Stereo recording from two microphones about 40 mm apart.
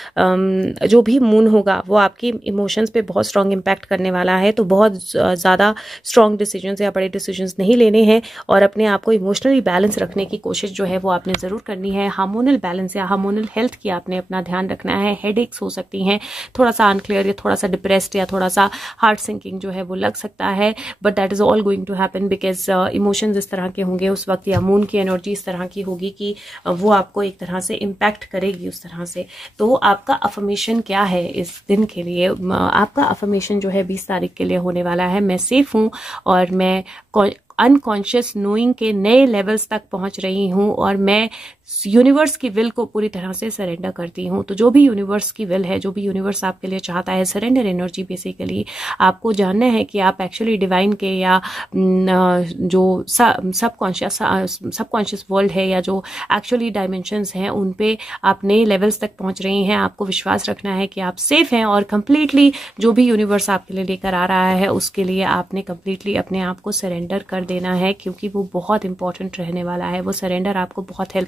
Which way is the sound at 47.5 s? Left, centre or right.
Centre.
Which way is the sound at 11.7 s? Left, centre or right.
Centre.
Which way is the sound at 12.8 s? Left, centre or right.
Right.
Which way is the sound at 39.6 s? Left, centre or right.
Right.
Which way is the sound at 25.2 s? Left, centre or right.
Centre.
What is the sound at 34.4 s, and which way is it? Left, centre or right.
Speech, centre.